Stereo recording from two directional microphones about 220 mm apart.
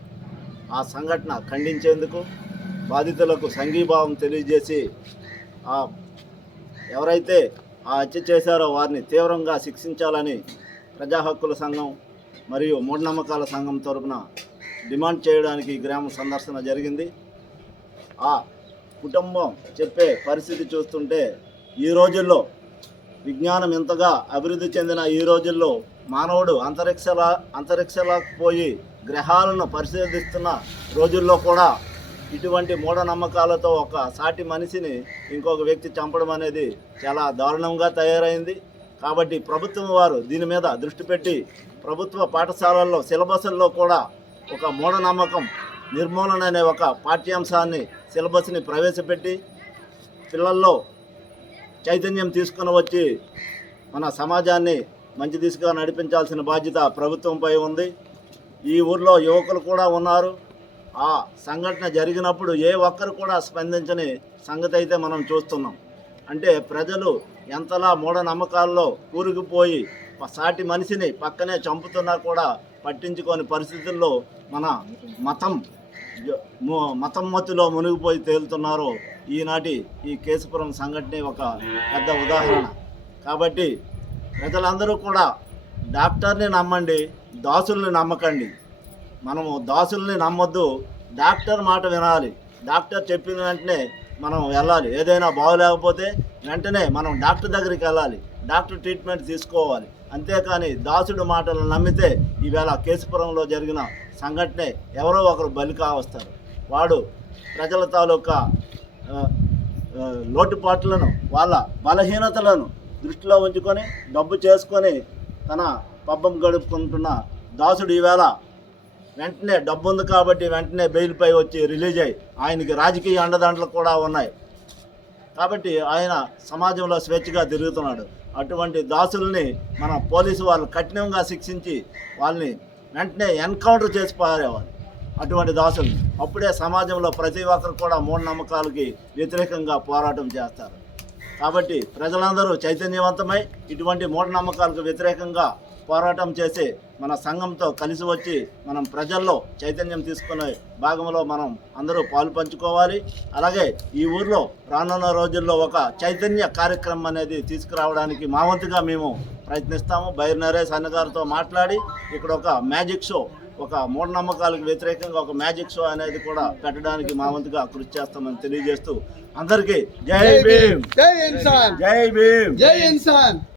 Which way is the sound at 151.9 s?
Centre (ahead or behind).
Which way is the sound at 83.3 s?
Centre (ahead or behind).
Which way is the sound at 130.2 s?
Centre (ahead or behind).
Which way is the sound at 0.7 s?
5° right (ahead or behind).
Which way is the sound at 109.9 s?
Centre (ahead or behind).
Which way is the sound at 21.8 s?
Centre (ahead or behind).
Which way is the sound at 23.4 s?
5° right (ahead or behind).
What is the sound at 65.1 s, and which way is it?
Speech, 5° left (ahead or behind).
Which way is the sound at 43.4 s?
Centre (ahead or behind).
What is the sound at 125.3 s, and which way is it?
A man's voice, centre (ahead or behind).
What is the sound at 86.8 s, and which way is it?
A man's voice, centre (ahead or behind).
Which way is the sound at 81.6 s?
30° right (ahead or behind).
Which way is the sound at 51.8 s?
5° left (ahead or behind).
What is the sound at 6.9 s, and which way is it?
A man's voice, 5° right (ahead or behind).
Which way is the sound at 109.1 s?
Centre (ahead or behind).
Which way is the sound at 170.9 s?
40° left (ahead or behind).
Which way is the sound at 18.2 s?
5° right (ahead or behind).